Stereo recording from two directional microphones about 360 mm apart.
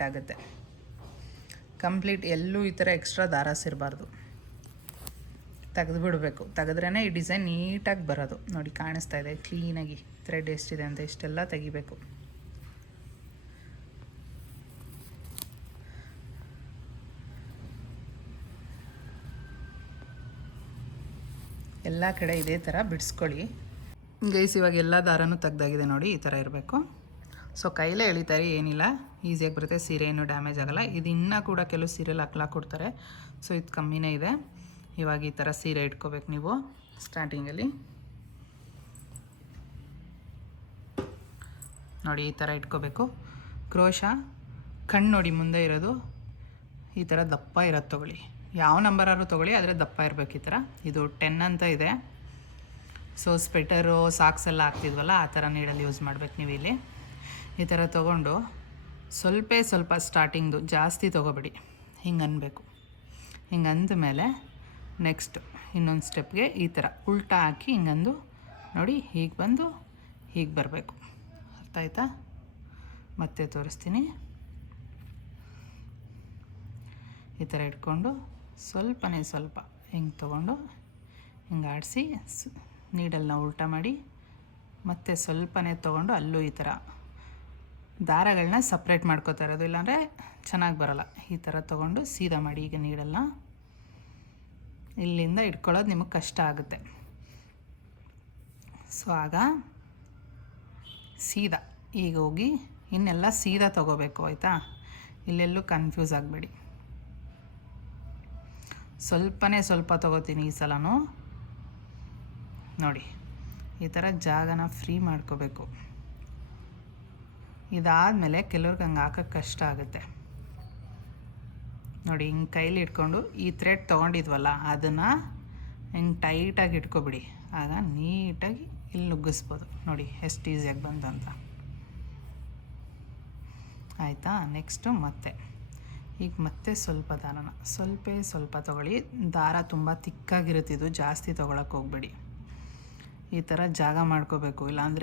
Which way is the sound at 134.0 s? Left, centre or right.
Left.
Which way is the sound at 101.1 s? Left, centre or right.
Left.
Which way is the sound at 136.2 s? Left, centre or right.
Left.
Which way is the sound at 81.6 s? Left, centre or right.
Left.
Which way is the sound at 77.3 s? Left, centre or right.
Left.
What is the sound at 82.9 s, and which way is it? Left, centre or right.
A woman's voice, left.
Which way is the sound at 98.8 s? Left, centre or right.
Left.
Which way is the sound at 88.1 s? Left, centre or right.
Left.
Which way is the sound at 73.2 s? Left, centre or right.
Left.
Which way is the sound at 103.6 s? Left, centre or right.
Left.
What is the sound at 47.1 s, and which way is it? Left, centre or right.
Speech, left.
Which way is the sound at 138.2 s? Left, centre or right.
Left.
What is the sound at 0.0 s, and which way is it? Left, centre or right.
A woman's voice, centre.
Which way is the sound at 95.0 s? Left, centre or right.
Left.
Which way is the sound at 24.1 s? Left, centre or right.
Centre.